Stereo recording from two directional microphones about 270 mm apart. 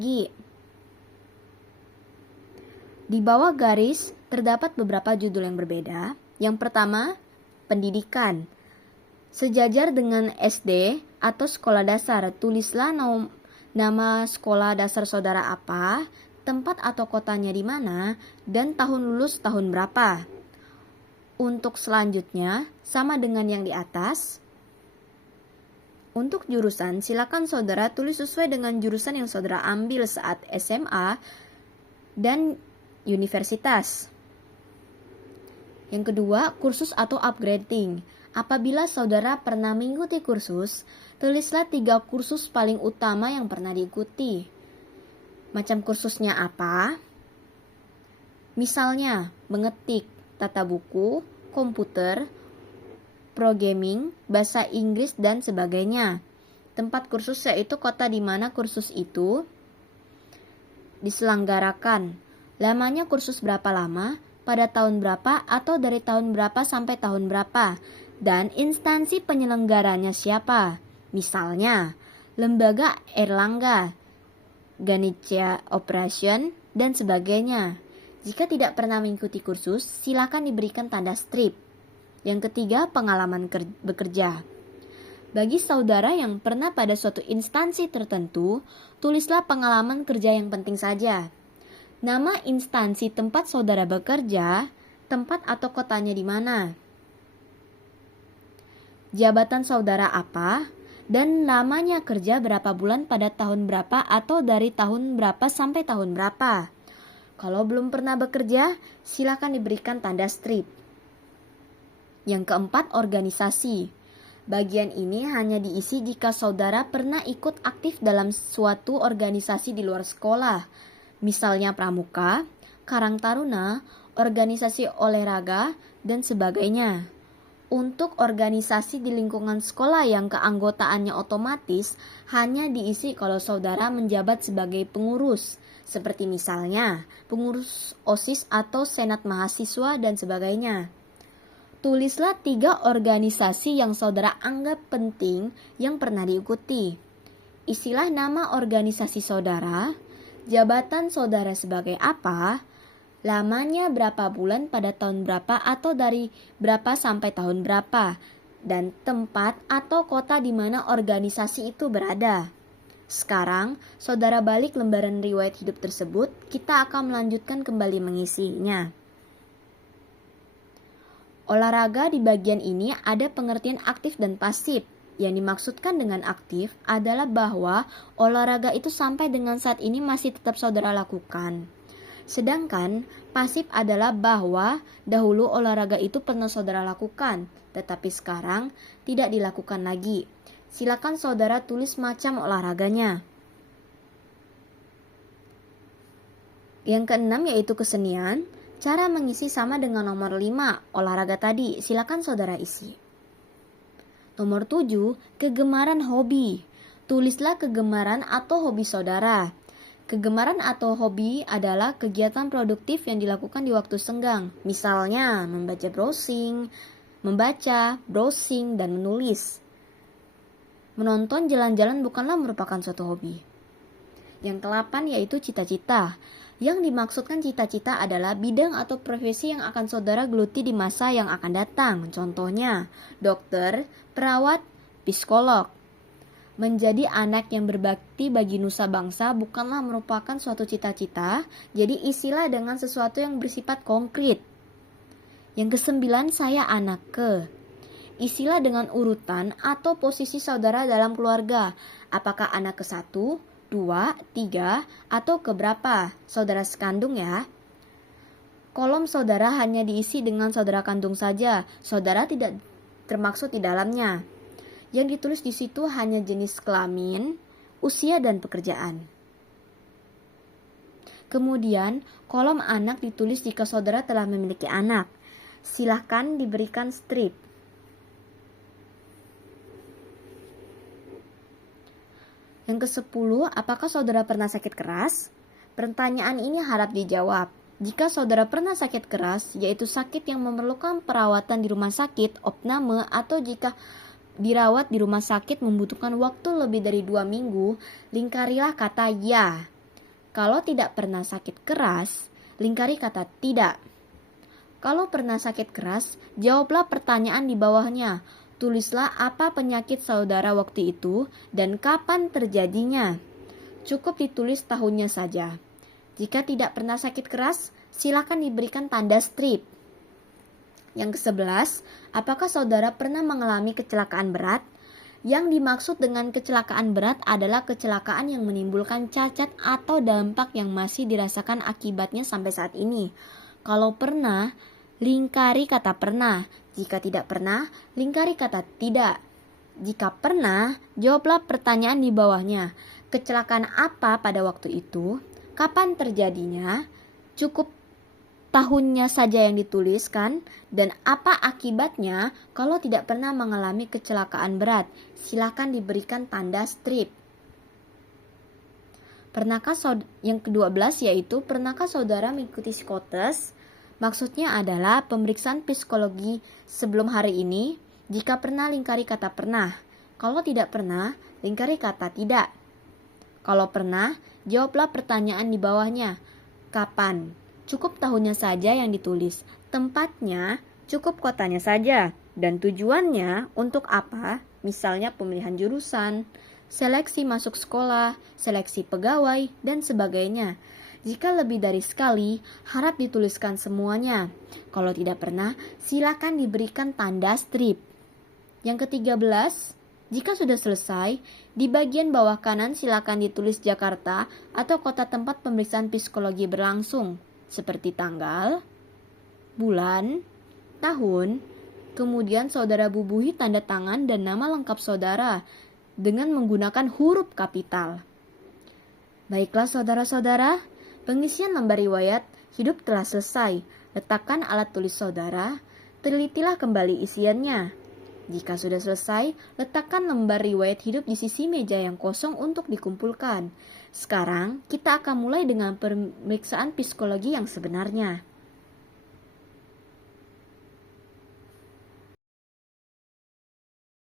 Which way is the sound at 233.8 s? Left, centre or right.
Centre.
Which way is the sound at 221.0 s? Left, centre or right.
Centre.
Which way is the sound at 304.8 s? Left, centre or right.
Centre.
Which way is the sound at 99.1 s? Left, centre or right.
Centre.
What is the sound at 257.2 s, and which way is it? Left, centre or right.
Speech, centre.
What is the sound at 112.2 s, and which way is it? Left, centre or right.
Speech, centre.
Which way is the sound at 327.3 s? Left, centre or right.
Centre.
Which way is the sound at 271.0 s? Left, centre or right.
Centre.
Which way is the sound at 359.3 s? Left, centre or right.
Centre.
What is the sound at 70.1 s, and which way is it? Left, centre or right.
A woman's voice, centre.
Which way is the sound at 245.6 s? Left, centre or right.
Centre.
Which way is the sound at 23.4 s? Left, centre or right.
Centre.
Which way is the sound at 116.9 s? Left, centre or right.
Centre.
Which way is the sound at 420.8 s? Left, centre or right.
Centre.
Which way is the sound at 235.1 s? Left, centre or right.
Centre.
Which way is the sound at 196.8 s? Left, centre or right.
Centre.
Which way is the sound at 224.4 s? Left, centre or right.
Centre.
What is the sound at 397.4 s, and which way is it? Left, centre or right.
A woman's voice, centre.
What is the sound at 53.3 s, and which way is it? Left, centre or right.
Speech, centre.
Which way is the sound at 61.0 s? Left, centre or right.
Centre.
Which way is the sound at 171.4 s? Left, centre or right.
Centre.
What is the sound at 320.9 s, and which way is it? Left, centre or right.
A woman's voice, centre.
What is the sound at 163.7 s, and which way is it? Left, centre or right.
A woman's voice, centre.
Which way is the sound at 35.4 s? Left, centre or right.
Centre.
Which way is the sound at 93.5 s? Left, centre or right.
Centre.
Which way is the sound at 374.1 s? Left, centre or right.
Centre.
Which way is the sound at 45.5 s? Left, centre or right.
Centre.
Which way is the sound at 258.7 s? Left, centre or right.
Centre.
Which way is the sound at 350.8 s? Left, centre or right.
Centre.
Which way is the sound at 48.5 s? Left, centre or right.
Centre.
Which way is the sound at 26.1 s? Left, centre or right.
Centre.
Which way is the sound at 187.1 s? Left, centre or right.
Centre.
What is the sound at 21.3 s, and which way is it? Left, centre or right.
Speech, centre.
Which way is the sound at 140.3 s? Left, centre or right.
Centre.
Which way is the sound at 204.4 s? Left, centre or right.
Centre.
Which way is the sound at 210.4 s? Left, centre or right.
Centre.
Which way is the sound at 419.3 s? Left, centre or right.
Centre.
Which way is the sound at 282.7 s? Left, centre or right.
Centre.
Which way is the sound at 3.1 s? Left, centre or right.
Centre.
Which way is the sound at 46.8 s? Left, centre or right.
Centre.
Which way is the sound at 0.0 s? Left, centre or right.
Centre.